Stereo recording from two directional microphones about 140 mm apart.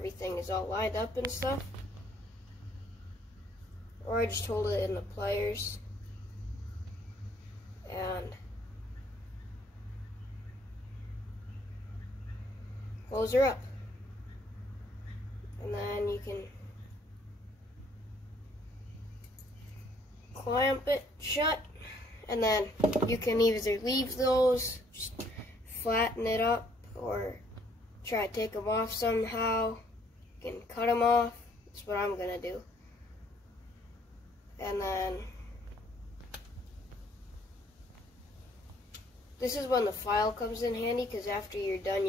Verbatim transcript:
everything is all lined up and stuff. Or I just hold it in the pliers. And close her up. And then you can clamp it shut. And then you can either leave those, just flatten it up, or try to take them off somehow. You can cut them off. That's what I'm going to do. And then this is when the file comes in handy, because after you're done, you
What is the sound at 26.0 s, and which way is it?
Speech, 20° left (ahead or behind).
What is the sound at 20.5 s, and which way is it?
Speech, 25° left (ahead or behind).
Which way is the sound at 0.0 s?
25° left (ahead or behind).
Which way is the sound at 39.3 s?
25° left (ahead or behind).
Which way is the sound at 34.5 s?
20° left (ahead or behind).